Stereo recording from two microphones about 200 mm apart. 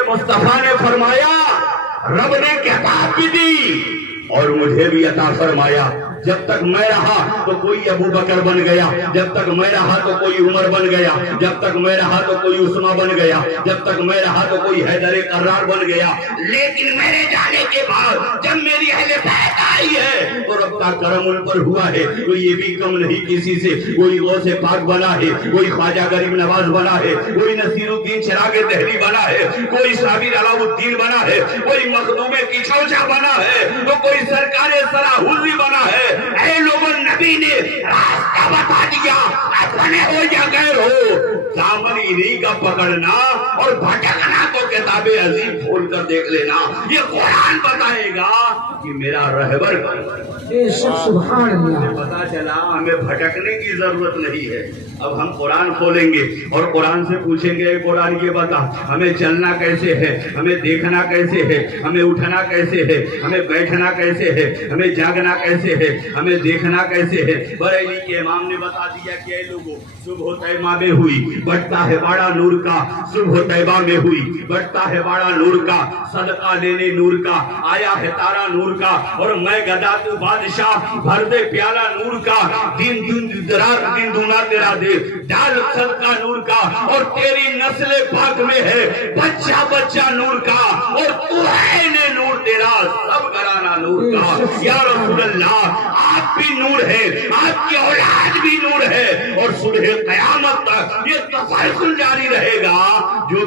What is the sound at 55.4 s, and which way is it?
Speech, 55° right (ahead or behind).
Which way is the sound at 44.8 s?
55° right (ahead or behind).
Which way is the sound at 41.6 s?
55° right (ahead or behind).